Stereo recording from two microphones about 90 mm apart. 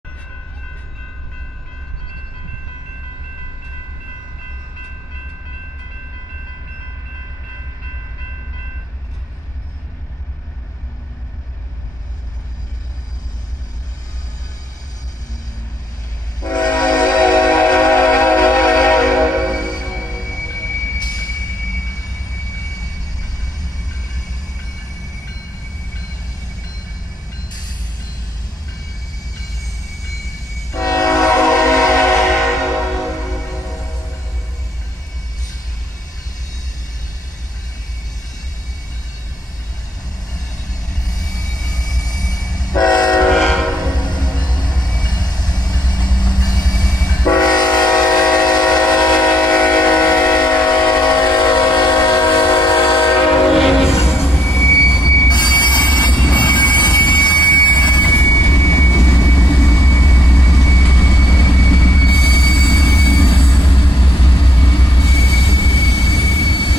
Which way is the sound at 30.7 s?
40° left (ahead or behind).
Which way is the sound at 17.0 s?
50° left (ahead or behind).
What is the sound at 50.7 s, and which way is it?
Train, 55° left (ahead or behind).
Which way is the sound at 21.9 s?
40° left (ahead or behind).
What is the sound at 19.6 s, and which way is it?
Music, 45° left (ahead or behind).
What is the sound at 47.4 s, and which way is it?
Train, 50° left (ahead or behind).